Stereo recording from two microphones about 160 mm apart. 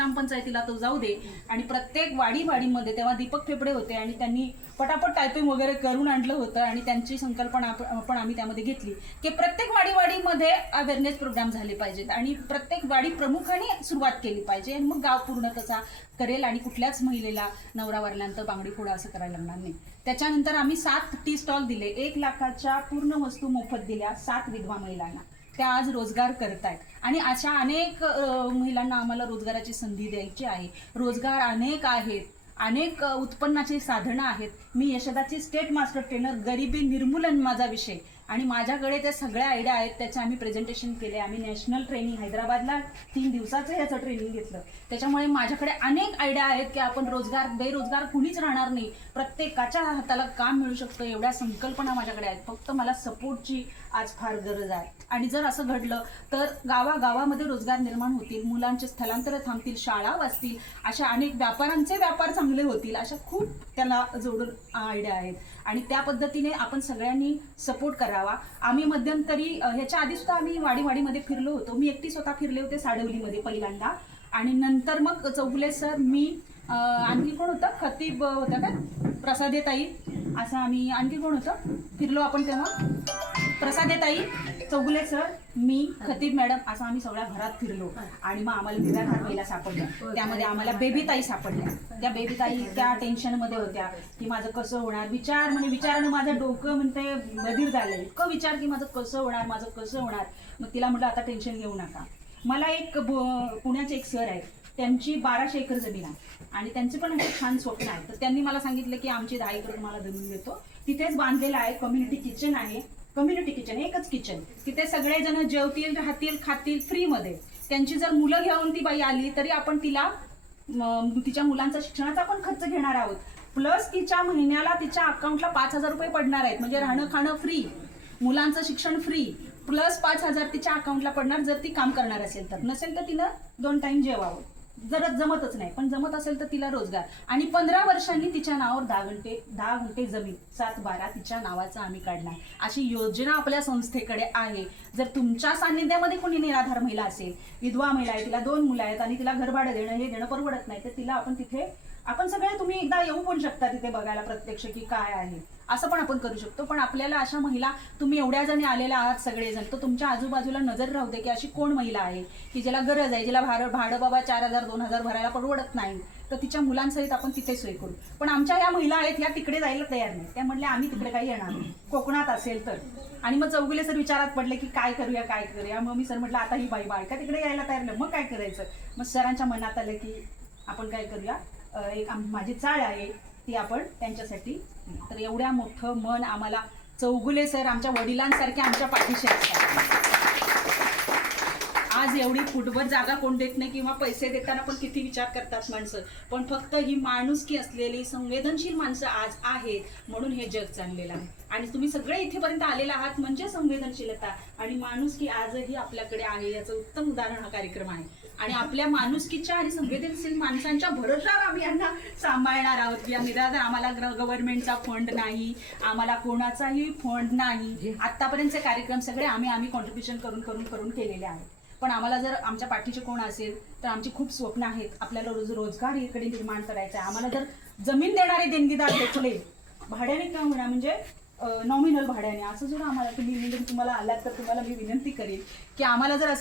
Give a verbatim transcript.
ग्रामपंचायतीला तो जाऊ दे आणि प्रत्येक वाडी वाडीमध्ये तेव्हा दीपक फेफडे होते आणि त्यांनी पटापट टायपिंग वगैरे करून आणलं होतं आणि त्यांची संकल्पना पण आम्ही त्यामध्ये घेतली की प्रत्येक वाडी वाडीमध्ये अवेअरनेस प्रोग्राम झाले पाहिजेत आणि प्रत्येक वाडी प्रमुखाने सुरुवात केली पाहिजे आणि मग गाव पूर्ण तसा करेल आणि कुठल्याच महिलेला नवरा वारल्यानंतर बांगडी फोडा असं करायला लागणार नाही. त्याच्यानंतर आम्ही सात टी स्टॉल दिले, एक लाखाच्या पूर्ण वस्तू मोफत दिल्या सात विधवा महिलांना, त्या आज रोजगार करतायत आणि अशा अनेक महिलांना आम्हाला रोजगाराची संधी द्यायची आहे. रोजगार अनेक आहेत, अनेक उत्पन्नाची साधनं आहेत. मी यशदाची स्टेट मास्टर ट्रेनर, गरिबी निर्मूलन माझा विषय आणि माझ्याकडे त्या सगळ्या आयडिया आहेत, त्याचे आम्ही प्रेझेंटेशन केले. आम्ही नॅशनल ट्रेनिंग हैदराबादला तीन दिवसाचं ह्याचं ट्रेनिंग घेतलं. त्याच्यामुळे माझ्याकडे अनेक आयडिया आहेत की आपण रोजगार बेरोजगार कुणीच राहणार नाही, प्रत्येकाच्या हाताला काम मिळू शकतं, एवढ्या संकल्पना माझ्याकडे आहेत. फक्त मला सपोर्टची आज फार गरज आहे आणि जर असं घडलं तर गावागावामध्ये रोजगार निर्माण होतील, मुलांचे स्थलांतर थांबतील, शाळा वाचतील, अशा अनेक व्यापारांचे व्यापार चांगले होतील, अशा खूप त्याला जोडून आयडिया आहेत आणि त्या पद्धतीने आपण सगळ्यांनी सपोर्ट करावा. आम्ही मध्यंतरी ह्याच्या आधी सुद्धा आम्ही वाडीवाडीमध्ये फिरलो होतो. मी एकटी स्वतः फिरले होते साडवलीमध्ये पहिल्यांदा आणि नंतर मग चौगुले सर, मी, आणखी कोण होतं, खतीब होता का, प्रसादेताई, असं आम्ही आणखी कोण होतं फिरलो आपण तेव्हा, प्रसादेताई, चौगुले सर, मी, खतीब मॅडम, असं आम्ही सगळ्या घरात फिरलो आणि मग आम्हाला निराधार महिला सापडल्या. त्यामध्ये आम्हाला बेबीताई सापडल्या. त्या बेबीताई त्या टेन्शनमध्ये होत्या की माझं कसं होणार, विचार म्हणजे विचारानं माझं डोकं म्हणते बधीर झालं, इतकं विचार की माझं कसं होणार माझं कसं होणार. मग तिला म्हटलं आता टेन्शन घेऊ नका. मला एक पुण्याचे एक सर आहेत, त्यांची बाराशे एकर जमीन आहे आणि त्यांचे पण एक छान स्वप्न आहे. तर त्यांनी मला सांगितलं की आमची दहा एकर तुम्हाला जमीन देतो, तिथेच बांधलेलं आहे, कम्युनिटी किचन आहे, कम्युनिटी किचन एकच किचन, तिथे सगळेजण जेवतील, राहतील, खातील फ्रीमध्ये. त्यांची जर मुलं घेऊन ती बाई आली तरी आपण तिला तिच्या मुलांचा शिक्षणाचा पण खर्च घेणार आहोत, प्लस तिच्या महिन्याला तिच्या अकाउंटला पाच हजार रुपये पडणार आहेत, म्हणजे राहणं खाणं फ्री, मुलांचं शिक्षण फ्री, प्लस पाच हजार तिच्या अकाउंटला पडणार जर ती काम करणार असेल तर. नसेल तर तिनं दोन टाइम जेवावं, जर जमतच नाही, पण जमत असेल तर तिला रोजगार. आणि पंधरा वर्षांनी तिच्या नावावर दहा घंटे दहा घंटे जमीन सात बारा तिच्या नावाचं आम्ही काढणार, अशी योजना आपल्या संस्थेकडे आहे. जर तुमच्या सान्निध्यामध्ये कोणी निराधार महिला असेल, विधवा महिला आहे, तिला दोन मुलं आहेत आणि तिला घरभाडं देणं हे देणं परवडत नाही, तर तिला आपण तिथे आपण सगळे तुम्ही एकदा येऊ पण शकता तिथे बघायला प्रत्यक्ष की काय आहे, असं पण आपण करू शकतो. पण आपल्याला अशा महिला, तुम्ही एवढ्या जणी आलेल्या आहात सगळेजण, तर तुमच्या आजूबाजूला नजर राहू दे की अशी कोण महिला आहे की ज्याला गरज आहे, जिला भाडं भाडं बाबा चार हजार दोन हजार भरायला परवडत नाही, तर तिच्या मुलांसहित आपण तिथे सोय करू. पण आमच्या ह्या महिला आहेत ह्या तिकडे जायला तयार नाही, त्या म्हणल्या आम्ही तिकडे काही येणार नाही, कोकणात असेल तर. आणि मग चौगुले सर विचारात पडले की काय करूया काय करूया. मग मी सर म्हटलं आता ही बाई बायका तिकडे यायला तयार नाही, मग काय करायचं. मग सरांच्या मनात आलं की आपण काय करूया, एक माझी चाळ आहे ती आपण त्यांच्यासाठी. तर एवढ्या मोठं मन आम्हाला चौगुले सर आमच्या वडिलांसारखे आमच्या पाठीशी असतात. आज एवढी फुटभर जागा कोण देत नाही किंवा पैसे देताना पण किती विचार करतात माणसं, पण फक्त ही माणुसकी असलेली संवेदनशील माणसं आज आहेत म्हणून हे जग चाललेलं आहे. आणि तुम्ही सगळे इथेपर्यंत आलेला आहात म्हणजे संवेदनशीलता आणि माणुसकी आजही आपल्याकडे आहे, याचं उत्तम उदाहरण हा कार्यक्रम आहे. आणि आपल्या माणुसकीच्या आणि संवेदनशील माणसांच्या भरोशावर आम्ही यांना सांभाळणार आहोत की निराधार आम्हाला गव्हर्नमेंटचा फंड नाही, आम्हाला कोणाचाही फंड नाही. आतापर्यंतचे कार्यक्रम सगळे आम्ही आम्ही कॉन्ट्रीब्युशन करून करून करून केलेले आहेत. पण आम्हाला जर आमच्या पाठीचे कोण असेल तर आमची खूप स्वप्न आहेत, आपल्याला रोज रोजगार इकडे निर्माण करायचा आहे. आम्हाला जर जमीन देणारे देणगीदार भेटले, भाड्याने का म्हणा म्हणजे नॉमिनल भाड्याने, असं जर आम्हाला तुम्ही तुम्हाला आलात तर तुम्हाला मी विनंती करेन की आम्हाला जर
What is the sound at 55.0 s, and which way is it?
A woman's voice, 20° left (ahead or behind).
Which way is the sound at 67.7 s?
25° left (ahead or behind).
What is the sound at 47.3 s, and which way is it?
A woman's voice, 20° left (ahead or behind).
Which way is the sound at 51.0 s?
15° left (ahead or behind).